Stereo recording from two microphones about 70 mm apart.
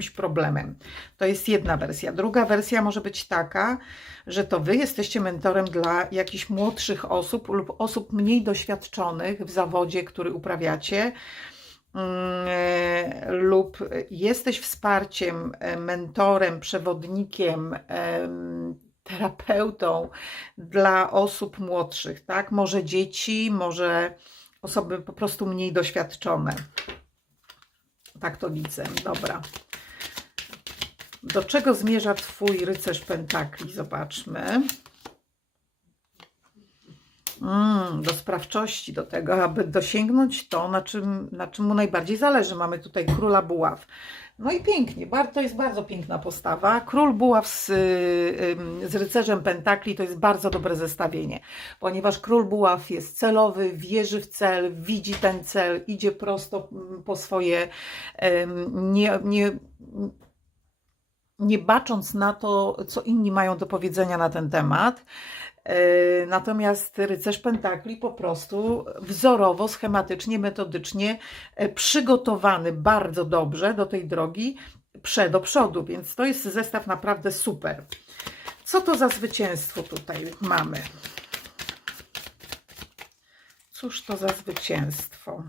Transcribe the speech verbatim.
problemem. To jest jedna wersja. Druga wersja może być taka, że to Wy jesteście mentorem dla jakichś młodszych osób lub osób mniej doświadczonych w zawodzie, który uprawiacie, lub jesteś wsparciem, mentorem, przewodnikiem, terapeutą dla osób młodszych, tak? Może dzieci, może osoby po prostu mniej doświadczone. Tak to widzę. Dobra. Do czego zmierza Twój rycerz pentakli? Zobaczmy. Mm, do sprawczości, do tego, aby dosięgnąć to, na czym, na czym mu najbardziej zależy. Mamy tutaj króla buław. No i pięknie, to jest bardzo piękna postawa. Król buław z, z rycerzem pentakli to jest bardzo dobre zestawienie, ponieważ król buław jest celowy, wierzy w cel, widzi ten cel, idzie prosto po swoje, nie, nie, nie bacząc na to, co inni mają do powiedzenia na ten temat. Natomiast rycerz pentakli po prostu wzorowo, schematycznie, metodycznie przygotowany bardzo dobrze do tej drogi do przodu, więc to jest zestaw naprawdę super. Co to za zwycięstwo tutaj mamy? Cóż to za zwycięstwo?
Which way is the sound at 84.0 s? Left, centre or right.
Centre.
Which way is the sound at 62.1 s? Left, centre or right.
Right.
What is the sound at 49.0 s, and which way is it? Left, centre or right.
A woman's voice, right.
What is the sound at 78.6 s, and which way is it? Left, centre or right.
A woman's voice, right.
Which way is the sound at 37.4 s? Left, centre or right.
Centre.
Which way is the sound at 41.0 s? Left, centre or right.
Centre.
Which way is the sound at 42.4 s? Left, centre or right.
Right.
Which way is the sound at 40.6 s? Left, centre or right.
Left.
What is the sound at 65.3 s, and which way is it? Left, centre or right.
A woman's voice, right.